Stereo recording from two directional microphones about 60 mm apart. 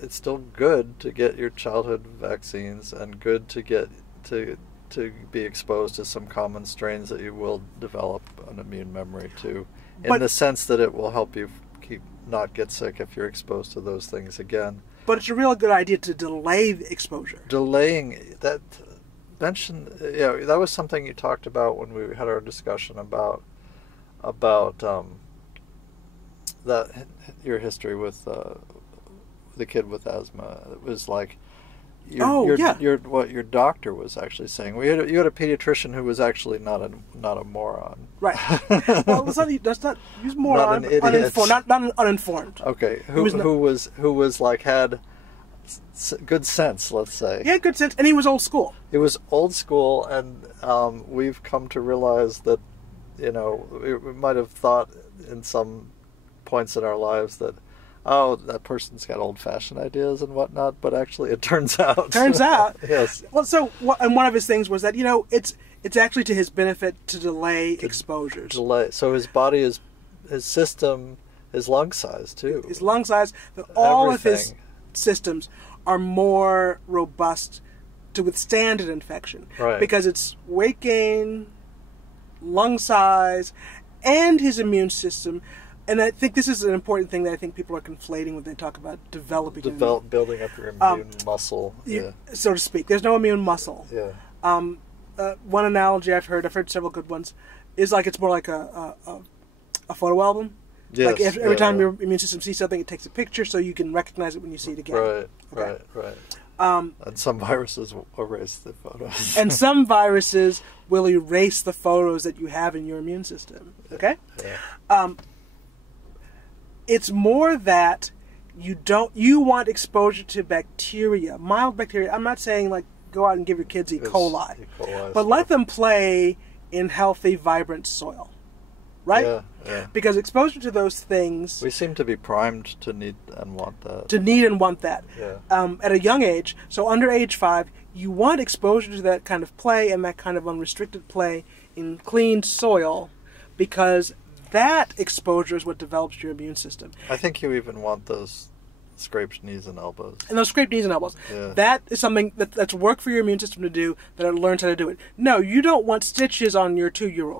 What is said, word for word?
it's still good to get your childhood vaccines and good to get to to be exposed to some common strains that you will develop an immune memory to, in but, the sense that it will help you keep not get sick if you're exposed to those things again. But it's a real good idea to delay the exposure. Delaying that mention, yeah, that was something you talked about when we had our discussion about about um, that your history with uh, the kid with asthma. It was like. Your, oh your, yeah. Your, what your doctor was actually saying. We had a, you had a pediatrician who was actually not a not a moron. Right. Well, let's not, let's not use moron. Not an uninformed. Not, not an uninformed. Okay. Who, who was who was who was like had s good sense. Let's say. Yeah, good sense, and he was old school. It was old school, and um, we've come to realize that, you know, we, we might have thought in some points in our lives that, oh, that person's got old-fashioned ideas and whatnot, but actually it turns out. Turns out. Yes. Well, so, and one of his things was that, you know, it's it's actually to his benefit to delay to exposures. Delay. So his body is, his system is lung size, too. His lung size, but all Everything. of his systems are more robust to withstand an infection. Right. Because it's weight gain, lung size, and his immune system. And I think this is an important thing that I think people are conflating when they talk about developing Develop, immune. building up your immune um, muscle, you, yeah. so to speak. There's no immune muscle. Yeah. Um, uh, one analogy I've heard, I've heard several good ones, is like it's more like a a, a photo album. Yes, like if, every yeah, time yeah. your immune system sees something, it takes a picture so you can recognize it when you see it again. Right, okay. right, right. Um, and some viruses will erase the photos. And some viruses will erase the photos that you have in your immune system. Okay. Yeah. Um, It's more that you don't you want exposure to bacteria, mild bacteria. I'm not saying like go out and give your kids E. coli, E. coli but stuff. Let them play in healthy, vibrant soil, right? Yeah, yeah. Because exposure to those things, we seem to be primed to need and want that. To need and want that. Yeah. Um, at a young age, so under age five, you want exposure to that kind of play and that kind of unrestricted play in clean soil, because that exposure is what develops your immune system. I think you even want those scraped knees and elbows. And those scraped knees and elbows. Yeah. That is something that, that's work for your immune system to do, that it learns how to do it. No, you don't want stitches on your two-year-old.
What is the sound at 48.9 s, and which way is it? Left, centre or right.
Speech, left.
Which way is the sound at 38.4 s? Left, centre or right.
Left.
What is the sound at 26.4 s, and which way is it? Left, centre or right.
Speech, left.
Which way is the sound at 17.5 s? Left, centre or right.
Left.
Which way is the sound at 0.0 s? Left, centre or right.
Left.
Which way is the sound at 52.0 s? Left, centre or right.
Left.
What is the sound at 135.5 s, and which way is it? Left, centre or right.
Speech, right.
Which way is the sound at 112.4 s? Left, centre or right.
Right.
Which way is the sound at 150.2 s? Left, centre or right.
Right.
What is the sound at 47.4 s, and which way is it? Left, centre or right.
Speech, right.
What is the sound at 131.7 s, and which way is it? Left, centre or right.
Speech, left.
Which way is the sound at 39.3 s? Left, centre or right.
Right.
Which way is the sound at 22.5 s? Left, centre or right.
Left.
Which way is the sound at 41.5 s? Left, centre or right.
Right.